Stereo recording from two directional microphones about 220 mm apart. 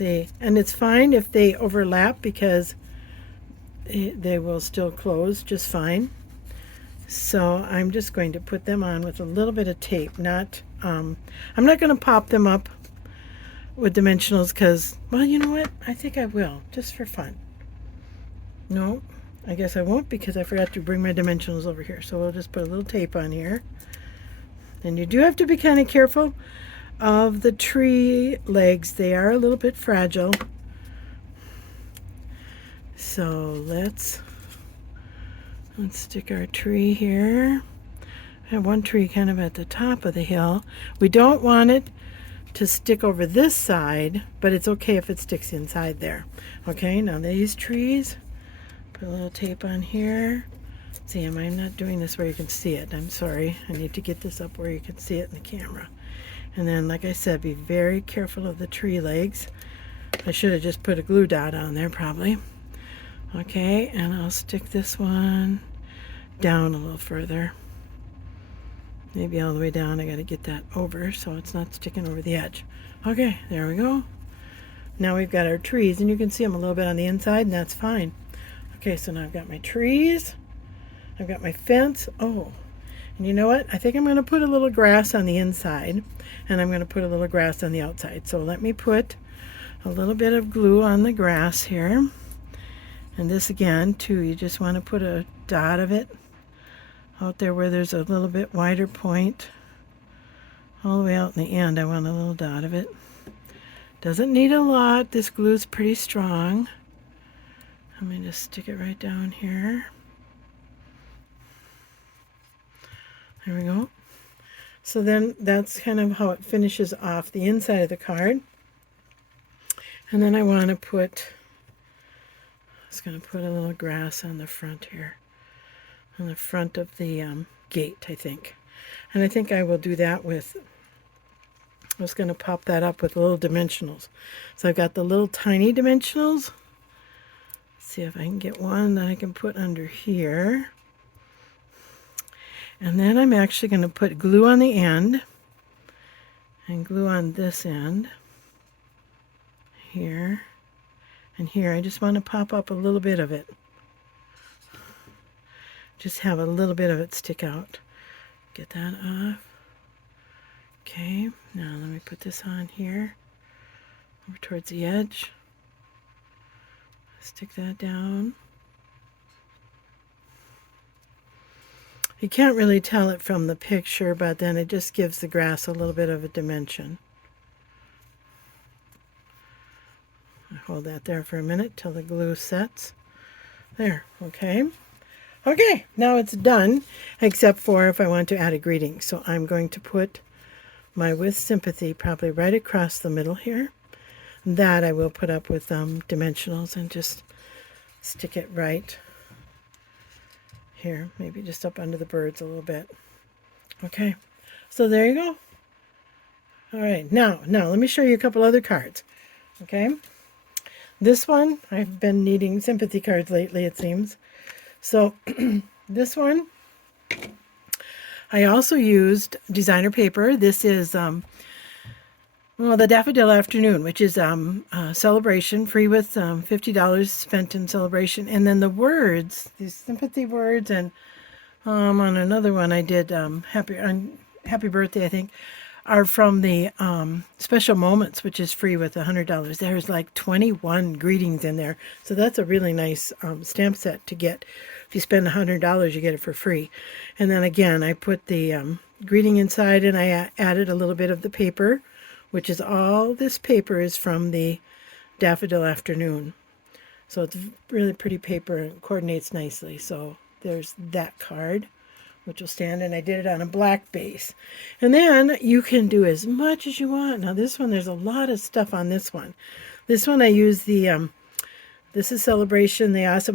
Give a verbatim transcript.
See, and it's fine if they overlap because they will still close just fine. So I'm just going to put them on with a little bit of tape. Not, um, I'm not going to pop them up with dimensionals because, well, you know what? I think I will, just for fun. No, I guess I won't because I forgot to bring my dimensionals over here. So we'll just put a little tape on here. And you do have to be kind of careful of the tree legs. They are a little bit fragile. So let's let's stick our tree here. I have one tree kind of at the top of the hill. We don't want it to stick over this side, but it's okay if it sticks inside there. Okay, now these trees, put a little tape on here. See, I'm not doing this where you can see it. I'm sorry. I need to get this up where you can see it in the camera. And then, like I said, be very careful of the tree legs. I should have just put a glue dot on there probably. Okay, and I'll stick this one down a little further. Maybe all the way down. I got to get that over so it's not sticking over the edge. Okay, there we go. Now we've got our trees, and you can see them a little bit on the inside, and that's fine. Okay, so now I've got my trees. I've got my fence. Oh, and you know what? I think I'm going to put a little grass on the inside, and I'm going to put a little grass on the outside. So let me put a little bit of glue on the grass here. And this again, too, you just want to put a dot of it out there where there's a little bit wider point. All the way out in the end, I want a little dot of it. Doesn't need a lot. This glue is pretty strong. Let me just stick it right down here. There we go. So then that's kind of how it finishes off the inside of the card. And then I want to put, I was going to put a little grass on the front here. On the front of the um, gate, I think. And I think I will do that with, I was going to pop that up with little dimensionals. So I've got the little tiny dimensionals. Let's see if I can get one that I can put under here. And then I'm actually going to put glue on the end and glue on this end here and here. I just want to pop up a little bit of it. Just have a little bit of it stick out. Get that off. Okay, now let me put this on here over towards the edge. Stick that down. You can't really tell it from the picture, but then it just gives the grass a little bit of a dimension. I hold that there for a minute till the glue sets. There, okay. Okay, now it's done, except for if I want to add a greeting. So I'm going to put my With Sympathy probably right across the middle here. That I will put up with um, dimensionals and just stick it right here, maybe just up under the birds a little bit. Okay, so there you go. All right, now, now let me show you a couple other cards. Okay, this one, I've been needing sympathy cards lately, it seems. So this one, I also used designer paper. This is, um, well, the Daffodil Afternoon, which is um, a celebration, free with um, fifty dollars spent in celebration. And then the words, these sympathy words, and um, on another one I did um, happy, on happy birthday, I think, are from the um, Special Moments, which is free with one hundred dollars. There's like twenty-one greetings in there. So that's a really nice um, stamp set to get. If you spend one hundred dollars, you get it for free. And then again, I put the um, greeting inside, and I added a little bit of the paper, which is all this paper is from the Daffodil Afternoon. So it's really pretty paper and coordinates nicely. So there's that card, which will stand, and I did it on a black base. And then you can do as much as you want. Now this one, there's a lot of stuff on this one. This one I use the, um, this is Celebration, the Awesome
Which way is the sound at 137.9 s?
50° left (ahead or behind).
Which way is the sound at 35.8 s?
45° left (ahead or behind).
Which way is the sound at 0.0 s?
45° left (ahead or behind).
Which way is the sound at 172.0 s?
45° left (ahead or behind).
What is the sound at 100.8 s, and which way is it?
Speech, 55° left (ahead or behind).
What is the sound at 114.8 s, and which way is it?
A woman's voice, 35° left (ahead or behind).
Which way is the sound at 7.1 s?
50° left (ahead or behind).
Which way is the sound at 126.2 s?
45° left (ahead or behind).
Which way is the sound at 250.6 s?
45° left (ahead or behind).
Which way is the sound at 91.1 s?
55° left (ahead or behind).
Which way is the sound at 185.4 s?
30° left (ahead or behind).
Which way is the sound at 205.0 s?
35° left (ahead or behind).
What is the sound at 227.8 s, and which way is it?
A woman's voice, 55° left (ahead or behind).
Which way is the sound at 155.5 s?
50° left (ahead or behind).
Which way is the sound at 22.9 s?
55° left (ahead or behind).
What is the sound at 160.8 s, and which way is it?
Speech, 45° left (ahead or behind).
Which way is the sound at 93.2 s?
55° left (ahead or behind).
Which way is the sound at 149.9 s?
50° left (ahead or behind).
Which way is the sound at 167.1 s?
50° left (ahead or behind).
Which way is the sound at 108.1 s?
50° left (ahead or behind).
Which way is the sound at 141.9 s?
50° left (ahead or behind).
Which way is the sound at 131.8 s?
50° left (ahead or behind).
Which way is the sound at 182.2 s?
45° left (ahead or behind).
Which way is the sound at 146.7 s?
55° left (ahead or behind).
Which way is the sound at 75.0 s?
35° left (ahead or behind).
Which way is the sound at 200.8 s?
45° left (ahead or behind).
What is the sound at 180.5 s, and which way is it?
Speech, 45° left (ahead or behind).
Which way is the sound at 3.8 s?
30° left (ahead or behind).